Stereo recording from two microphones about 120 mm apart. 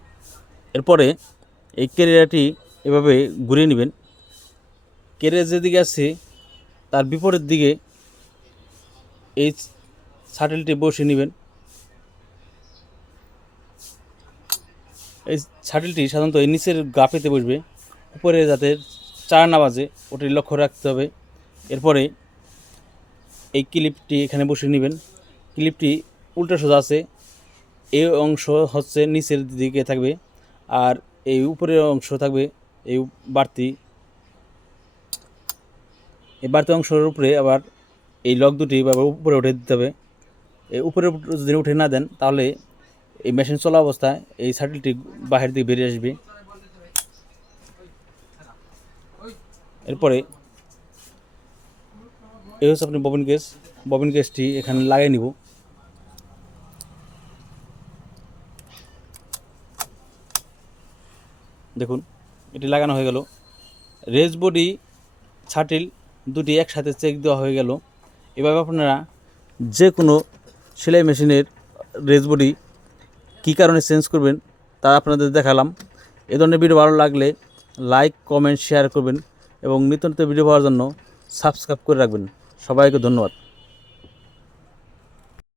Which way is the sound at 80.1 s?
10° right (ahead or behind).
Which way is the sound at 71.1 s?
10° right (ahead or behind).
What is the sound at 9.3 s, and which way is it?
A man's voice, 10° left (ahead or behind).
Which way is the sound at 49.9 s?
5° right (ahead or behind).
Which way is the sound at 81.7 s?
10° right (ahead or behind).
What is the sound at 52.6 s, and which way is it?
Speech, centre (ahead or behind).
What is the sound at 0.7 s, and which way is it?
Speech, centre (ahead or behind).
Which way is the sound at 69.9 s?
25° right (ahead or behind).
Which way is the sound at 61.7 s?
Centre (ahead or behind).